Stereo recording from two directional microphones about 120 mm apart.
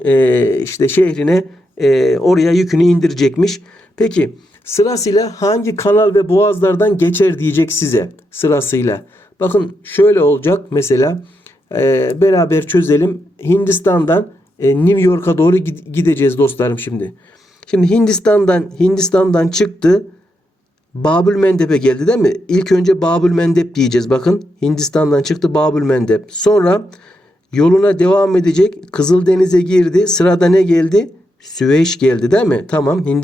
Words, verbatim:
e, işte şehrine e, oraya yükünü indirecekmiş. Peki sırasıyla hangi kanal ve boğazlardan geçer diyecek size sırasıyla. Bakın şöyle olacak mesela e, beraber çözelim. Hindistan'dan e, New York'a doğru gideceğiz dostlarım şimdi. Şimdi Hindistan'dan Hindistan'dan çıktı. Babülmendep'e geldi değil mi? İlk önce Babülmendep diyeceğiz. Bakın Hindistan'dan çıktı Babülmendep. Sonra yoluna devam edecek. Kızıldeniz'e girdi. Sırada ne geldi? Süveyş geldi değil mi? Tamam.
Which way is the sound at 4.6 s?
25° left (ahead or behind).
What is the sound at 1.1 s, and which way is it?
Speech, 5° left (ahead or behind).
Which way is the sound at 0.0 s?
10° left (ahead or behind).